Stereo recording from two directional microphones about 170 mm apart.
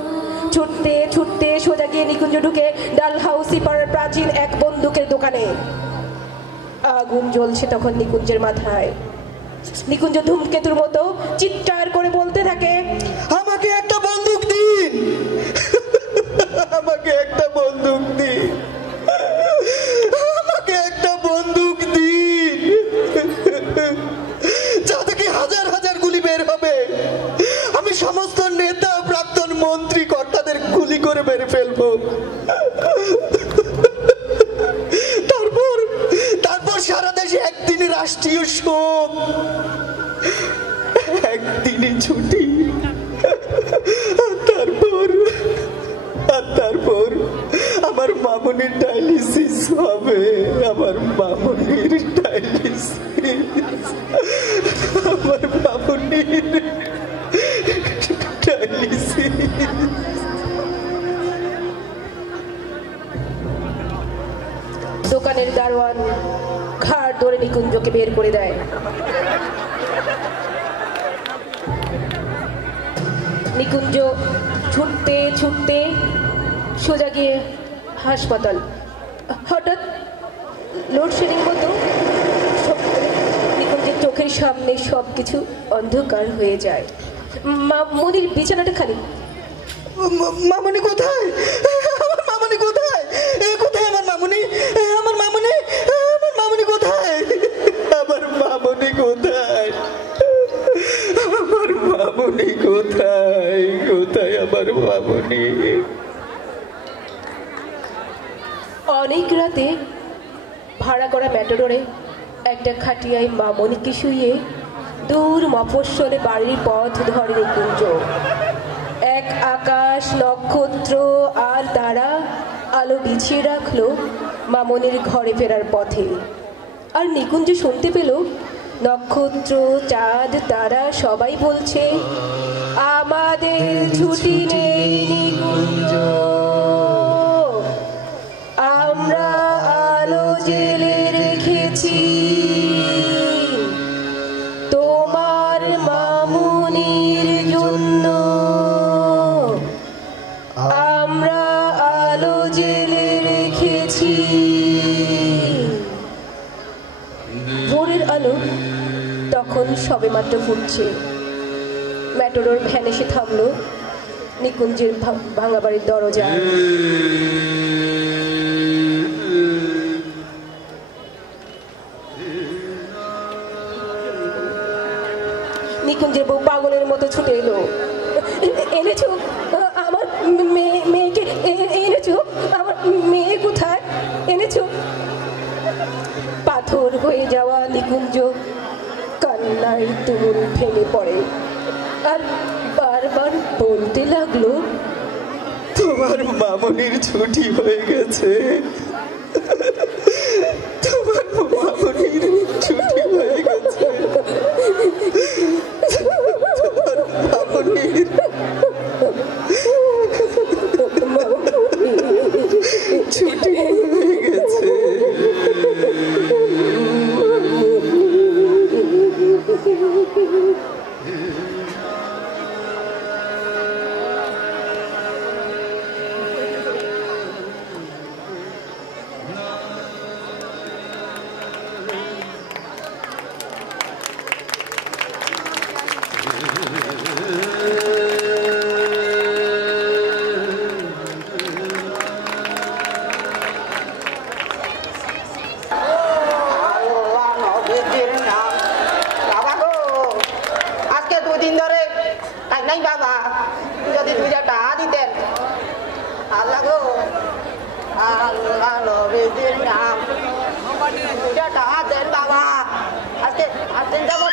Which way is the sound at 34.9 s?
15° right (ahead or behind).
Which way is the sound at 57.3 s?
15° right (ahead or behind).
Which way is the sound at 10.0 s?
15° right (ahead or behind).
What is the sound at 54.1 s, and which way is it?
Gasp, 15° right (ahead or behind).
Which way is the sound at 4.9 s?
15° right (ahead or behind).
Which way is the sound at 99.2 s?
20° right (ahead or behind).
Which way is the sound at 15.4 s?
15° right (ahead or behind).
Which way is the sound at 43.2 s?
15° right (ahead or behind).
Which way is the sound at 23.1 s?
15° right (ahead or behind).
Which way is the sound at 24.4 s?
15° right (ahead or behind).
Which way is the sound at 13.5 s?
15° right (ahead or behind).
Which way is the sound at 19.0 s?
15° right (ahead or behind).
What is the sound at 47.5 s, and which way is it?
A man's voice, 15° right (ahead or behind).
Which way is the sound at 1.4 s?
15° right (ahead or behind).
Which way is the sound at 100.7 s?
20° right (ahead or behind).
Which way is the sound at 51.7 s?
15° right (ahead or behind).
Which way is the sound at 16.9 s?
15° right (ahead or behind).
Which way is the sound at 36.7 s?
15° right (ahead or behind).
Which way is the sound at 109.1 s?
20° right (ahead or behind).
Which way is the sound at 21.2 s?
15° right (ahead or behind).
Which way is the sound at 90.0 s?
15° right (ahead or behind).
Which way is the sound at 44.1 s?
15° right (ahead or behind).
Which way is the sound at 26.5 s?
15° right (ahead or behind).